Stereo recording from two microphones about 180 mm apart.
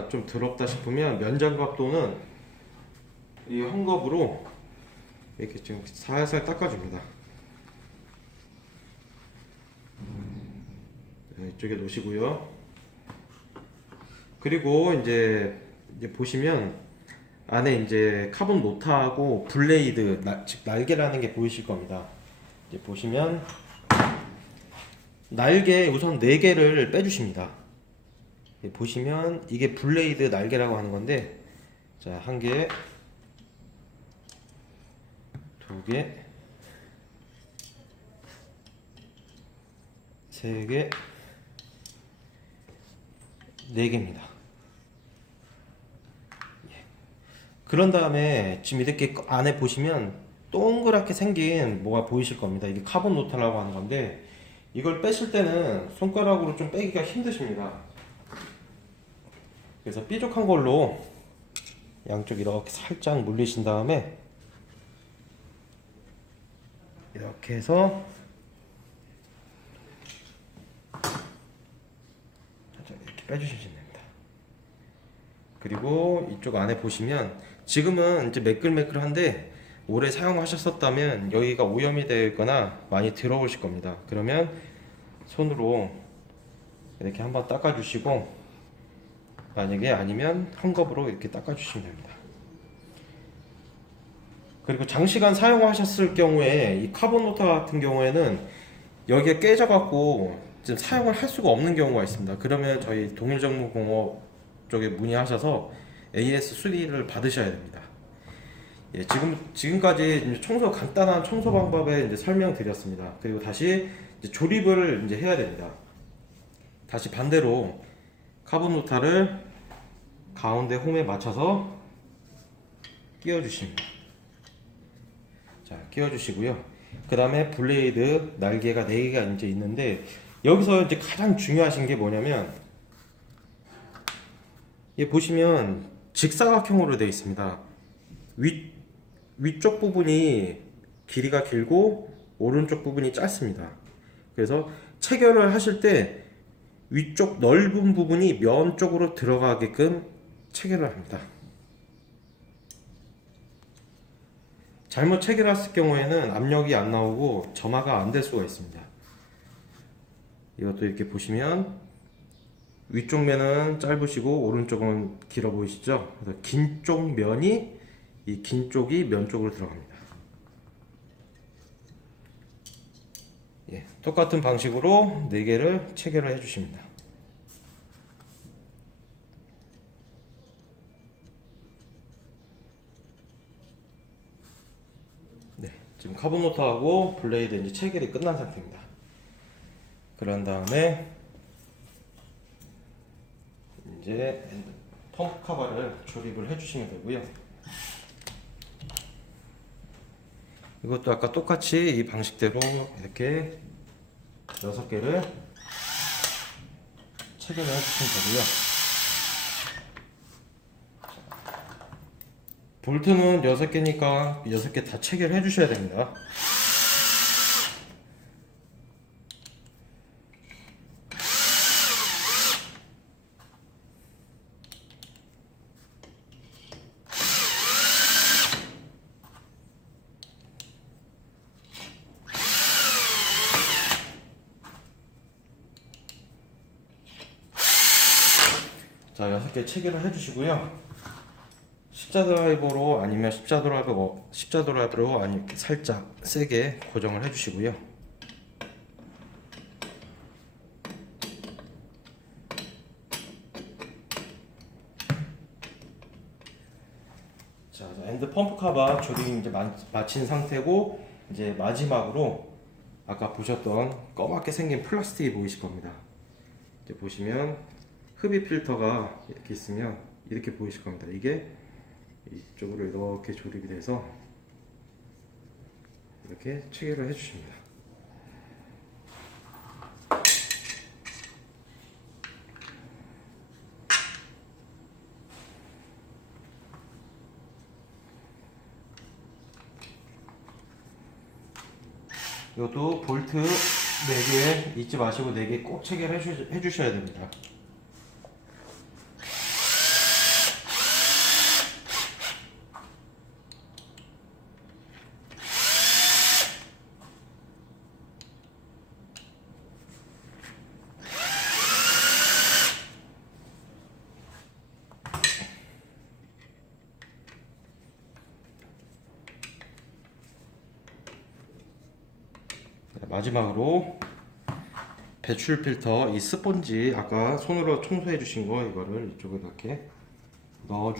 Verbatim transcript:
좀 더럽다 싶으면 면장갑도는 이 헝겊으로 이렇게 좀 살살 닦아줍니다. 이쪽에 놓으시고요. 그리고 이제, 이제 보시면 안에 이제 카본 노트하고 블레이드, 나, 즉 날개라는 게 보이실 겁니다. 이제 보시면 날개 우선 네 개를 빼주십니다. 보시면 이게 블레이드 날개라고 하는 건데, 자, 한 개, 두 개, 세 개, 네 개입니다. 예. 그런 다음에 지금 이렇게 안에 보시면 동그랗게 생긴 뭐가 보이실 겁니다. 이게 카본 노트라고 하는 건데, 이걸 빼실 때는 손가락으로 좀 빼기가 힘드십니다. 그래서 뾰족한 걸로 양쪽 이렇게 살짝 물리신 다음에 이렇게 해서 이렇게 빼주시면 됩니다. 그리고 이쪽 안에 보시면 지금은 이제 매끌매끌한데 오래 사용하셨었다면 여기가 오염이 되어 있거나 많이 더러우실 겁니다. 그러면 손으로 이렇게 한번 닦아주시고, 만약에 아니면 헝겊으로 이렇게 닦아주시면 됩니다. 그리고 장시간 사용하셨을 경우에 이 카본 노트 같은 경우에는 여기가 깨져갖고 지금 사용을 할 수가 없는 경우가 있습니다. 그러면 저희 동일정보공업 쪽에 문의하셔서 에이에스 수리를 받으셔야 됩니다. 예, 지금, 지금까지 청소, 간단한 청소 방법에 이제 설명드렸습니다. 그리고 다시 이제 조립을 이제 해야 됩니다. 다시 반대로 카본 노트를 가운데 홈에 맞춰서 끼워주십니다. 자, 끼워주시고요. 그 다음에 블레이드 날개가 네 개가 이제 있는데, 여기서 이제 가장 중요하신 게 뭐냐면, 예, 보시면 직사각형으로 되어 있습니다. 위, 위쪽 부분이 길이가 길고 오른쪽 부분이 짧습니다. 그래서 체결을 하실 때 위쪽 넓은 부분이 면 쪽으로 들어가게끔 체결을 합니다. 잘못 체결했을 경우에는 압력이 안 나오고 점화가 안 될 수가 있습니다. 이것도 이렇게 보시면 위쪽 면은 짧으시고 오른쪽은 길어 보이시죠? 그래서 긴 쪽 면이, 이 긴 쪽이 면 쪽으로 들어갑니다. 예, 똑같은 방식으로 네 개를 체결을 해주십니다. 네, 지금 카본 모터하고 블레이드 이제 체결이 끝난 상태입니다. 그런 다음에 이제 펌프 카바를 조립을 해주시면 되고요. 이것도 아까 똑같이 이 방식대로 이렇게 여섯 개를 체결을 해주시면 되고요. 볼트는 여섯 개니까 여섯 개 다 체결해 주셔야 됩니다. 자, 여섯 개 체결을 해주시고요. 십자 드라이버로 아니면 십자 드라이버, 십자 드라이버로 아니면 이렇게 살짝 세게 고정을 해주시고요. 자, 엔드 펌프 카바 조립이 이제 마친 상태고, 이제 마지막으로 아까 보셨던 검맣게 생긴 플라스틱이 보이실 겁니다. 이제 보시면 흡입 필터가 이렇게 있으면 이렇게 보이실 겁니다. 이게 이쪽으로 이렇게 조립이 돼서 이렇게 체결을 해주십니다. 이것도 볼트 네 개 잊지 마시고 네 개 꼭 체결해 주셔야 됩니다. 마지막으로 배출 필터 이 스펀지 아까 손으로 청소해 주신 거 이거를 이쪽에 이렇게 넣어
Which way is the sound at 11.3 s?
50° left (ahead or behind).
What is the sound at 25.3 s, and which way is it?
Speech, 50° left (ahead or behind).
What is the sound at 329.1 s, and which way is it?
Speech, 30° left (ahead or behind).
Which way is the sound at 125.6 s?
55° left (ahead or behind).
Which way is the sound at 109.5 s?
70° left (ahead or behind).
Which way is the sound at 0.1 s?
50° left (ahead or behind).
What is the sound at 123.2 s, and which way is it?
Speech, 45° left (ahead or behind).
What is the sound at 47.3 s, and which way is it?
Speech, 50° left (ahead or behind).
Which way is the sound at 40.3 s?
45° left (ahead or behind).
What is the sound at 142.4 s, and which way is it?
A man's voice, 65° left (ahead or behind).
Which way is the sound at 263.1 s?
60° left (ahead or behind).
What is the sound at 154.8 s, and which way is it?
A man's voice, 60° left (ahead or behind).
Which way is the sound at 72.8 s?
40° left (ahead or behind).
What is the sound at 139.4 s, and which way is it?
Speech, 70° left (ahead or behind).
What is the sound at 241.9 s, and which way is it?
Speech, 50° left (ahead or behind).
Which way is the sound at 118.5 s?
65° left (ahead or behind).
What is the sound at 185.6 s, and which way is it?
Speech, 60° left (ahead or behind).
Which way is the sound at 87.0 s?
50° left (ahead or behind).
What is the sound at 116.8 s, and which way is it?
Speech, 65° left (ahead or behind).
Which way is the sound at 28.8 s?
50° left (ahead or behind).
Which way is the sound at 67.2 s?
45° left (ahead or behind).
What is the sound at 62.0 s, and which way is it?
Speech, 40° left (ahead or behind).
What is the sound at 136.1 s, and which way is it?
Speech, 65° left (ahead or behind).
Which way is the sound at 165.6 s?
70° left (ahead or behind).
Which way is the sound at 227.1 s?
Centre (ahead or behind).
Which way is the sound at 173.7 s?
55° left (ahead or behind).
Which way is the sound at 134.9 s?
50° left (ahead or behind).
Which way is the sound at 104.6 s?
65° left (ahead or behind).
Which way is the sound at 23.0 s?
30° left (ahead or behind).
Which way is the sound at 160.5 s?
60° left (ahead or behind).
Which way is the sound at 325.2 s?
65° left (ahead or behind).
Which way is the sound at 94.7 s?
45° left (ahead or behind).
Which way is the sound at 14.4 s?
50° left (ahead or behind).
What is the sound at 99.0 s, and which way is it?
Speech, 65° left (ahead or behind).